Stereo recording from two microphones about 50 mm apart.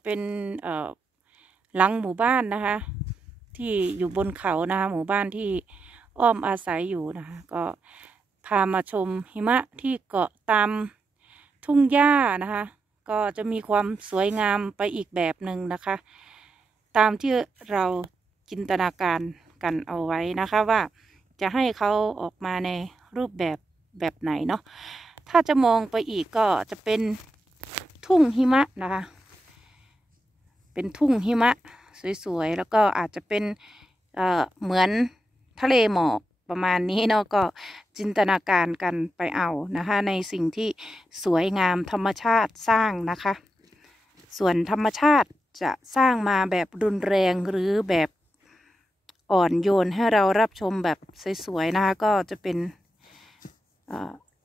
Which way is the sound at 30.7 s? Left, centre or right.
Centre.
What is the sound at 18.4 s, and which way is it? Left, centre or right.
Speech, centre.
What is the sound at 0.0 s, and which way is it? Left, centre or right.
Speech, right.